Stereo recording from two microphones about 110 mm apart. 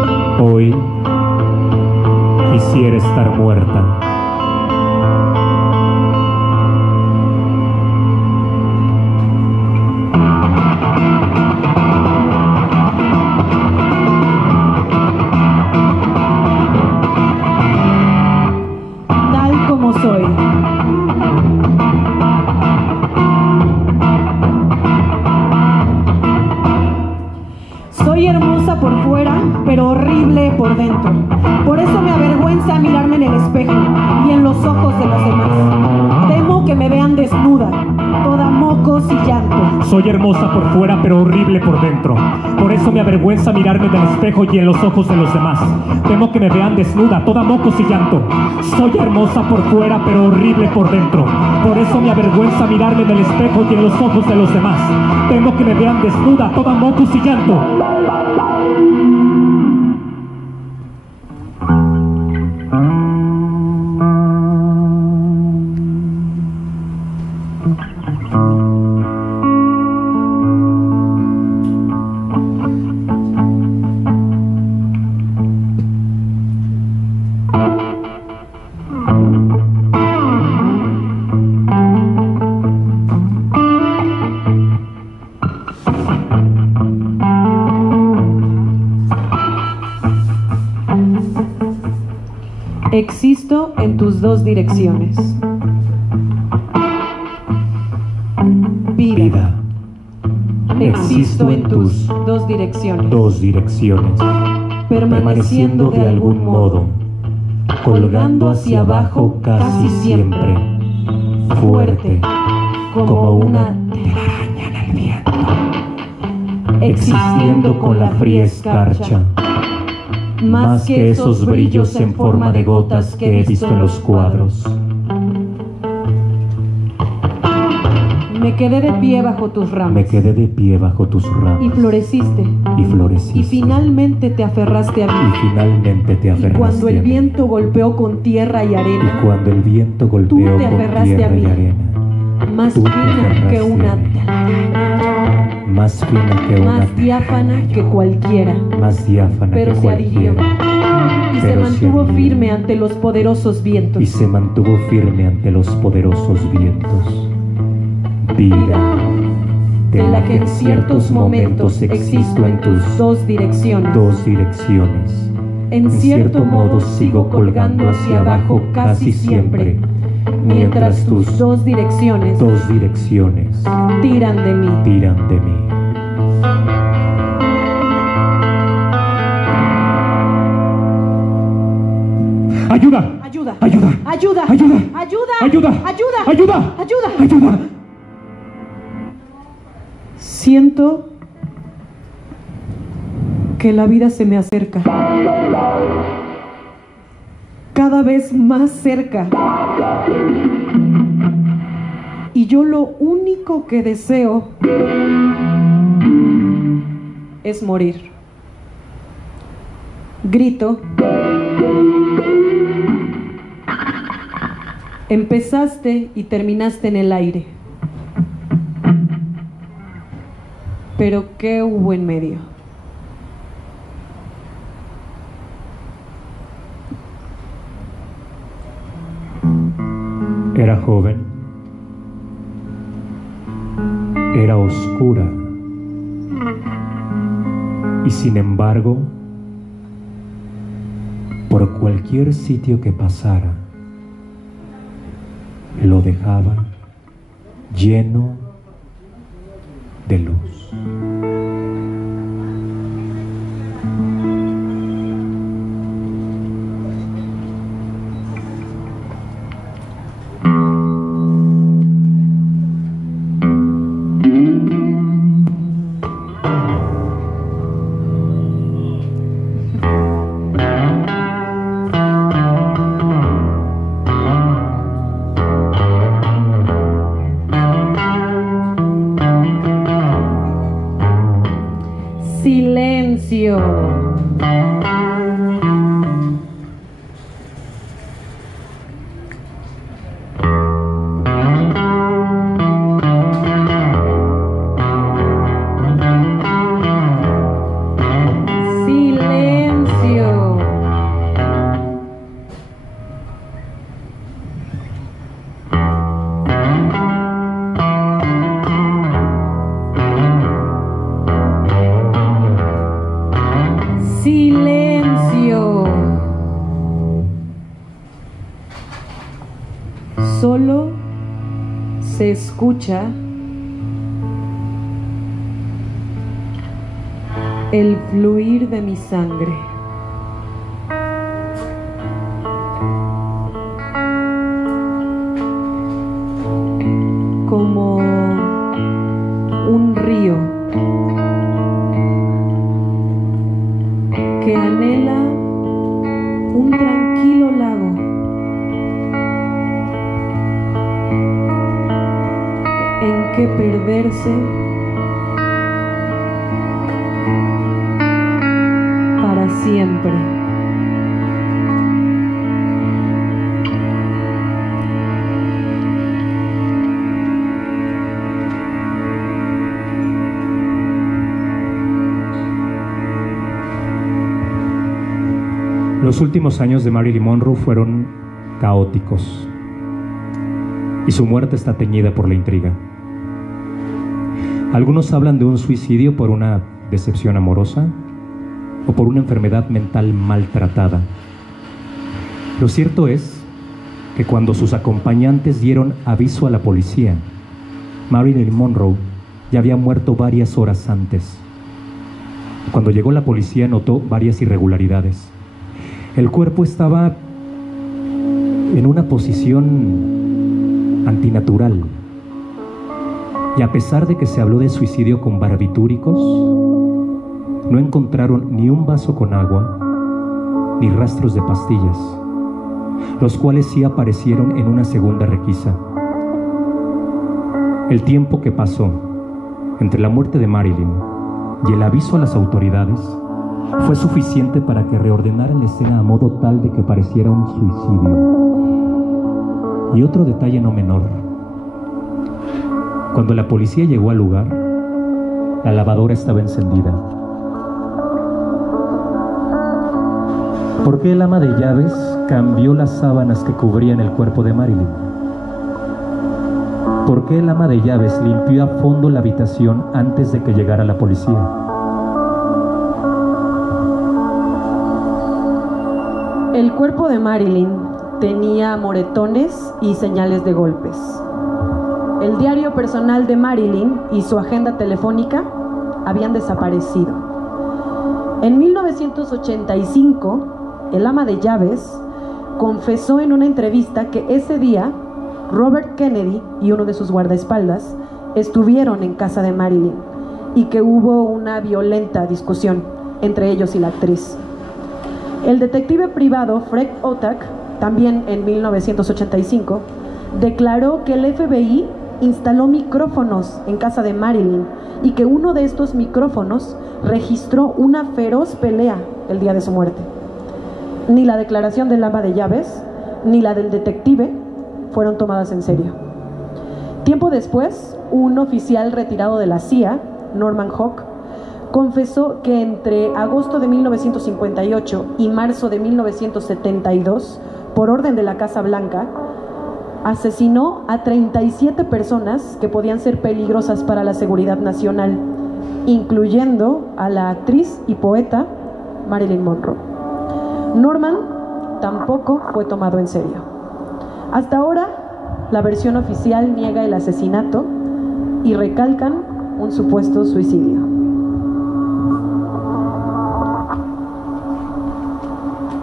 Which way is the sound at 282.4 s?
5° right (ahead or behind).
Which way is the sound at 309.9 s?
5° right (ahead or behind).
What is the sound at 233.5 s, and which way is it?
Music, centre (ahead or behind).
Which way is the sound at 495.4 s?
Centre (ahead or behind).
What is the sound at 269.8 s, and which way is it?
Music, 5° left (ahead or behind).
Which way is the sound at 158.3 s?
Centre (ahead or behind).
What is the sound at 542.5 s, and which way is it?
A woman's voice, centre (ahead or behind).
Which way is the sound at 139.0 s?
Centre (ahead or behind).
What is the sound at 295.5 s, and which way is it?
Music, 25° left (ahead or behind).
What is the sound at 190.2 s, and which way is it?
Speech, centre (ahead or behind).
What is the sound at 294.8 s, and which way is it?
Music, 10° left (ahead or behind).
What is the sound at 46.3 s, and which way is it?
Speech, centre (ahead or behind).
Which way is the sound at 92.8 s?
5° right (ahead or behind).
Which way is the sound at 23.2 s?
Centre (ahead or behind).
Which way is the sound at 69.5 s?
Centre (ahead or behind).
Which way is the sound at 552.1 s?
5° left (ahead or behind).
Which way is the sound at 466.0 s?
5° left (ahead or behind).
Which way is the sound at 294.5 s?
10° right (ahead or behind).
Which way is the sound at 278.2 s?
10° left (ahead or behind).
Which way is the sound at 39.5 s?
5° right (ahead or behind).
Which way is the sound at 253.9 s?
Centre (ahead or behind).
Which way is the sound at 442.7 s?
Centre (ahead or behind).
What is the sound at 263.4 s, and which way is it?
Music, centre (ahead or behind).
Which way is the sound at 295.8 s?
Centre (ahead or behind).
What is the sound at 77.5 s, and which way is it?
Music, centre (ahead or behind).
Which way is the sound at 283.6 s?
5° left (ahead or behind).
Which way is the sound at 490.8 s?
Centre (ahead or behind).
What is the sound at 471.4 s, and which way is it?
Gong, 15° left (ahead or behind).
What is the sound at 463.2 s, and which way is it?
Music, 5° left (ahead or behind).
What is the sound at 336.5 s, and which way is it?
Music, 5° right (ahead or behind).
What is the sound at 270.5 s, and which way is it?
Music, centre (ahead or behind).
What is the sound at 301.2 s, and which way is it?
Music, centre (ahead or behind).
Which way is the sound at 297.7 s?
10° right (ahead or behind).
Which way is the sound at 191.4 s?
5° right (ahead or behind).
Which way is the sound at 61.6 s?
5° right (ahead or behind).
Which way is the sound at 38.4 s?
5° right (ahead or behind).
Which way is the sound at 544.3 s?
Centre (ahead or behind).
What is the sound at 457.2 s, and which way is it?
Speech, centre (ahead or behind).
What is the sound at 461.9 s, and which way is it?
Music, 5° left (ahead or behind).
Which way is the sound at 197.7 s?
5° right (ahead or behind).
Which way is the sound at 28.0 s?
Centre (ahead or behind).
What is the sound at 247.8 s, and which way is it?
A man's voice, centre (ahead or behind).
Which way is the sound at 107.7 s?
5° right (ahead or behind).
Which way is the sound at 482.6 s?
Centre (ahead or behind).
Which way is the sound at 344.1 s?
Centre (ahead or behind).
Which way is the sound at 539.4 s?
5° left (ahead or behind).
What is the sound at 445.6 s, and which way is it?
Speech, centre (ahead or behind).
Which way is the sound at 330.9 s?
5° left (ahead or behind).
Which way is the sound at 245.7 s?
Centre (ahead or behind).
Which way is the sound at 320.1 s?
5° right (ahead or behind).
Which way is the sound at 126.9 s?
5° right (ahead or behind).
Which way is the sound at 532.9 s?
Centre (ahead or behind).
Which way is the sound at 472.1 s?
Centre (ahead or behind).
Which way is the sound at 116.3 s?
Centre (ahead or behind).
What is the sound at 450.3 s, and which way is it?
Speech, centre (ahead or behind).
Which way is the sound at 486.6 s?
Centre (ahead or behind).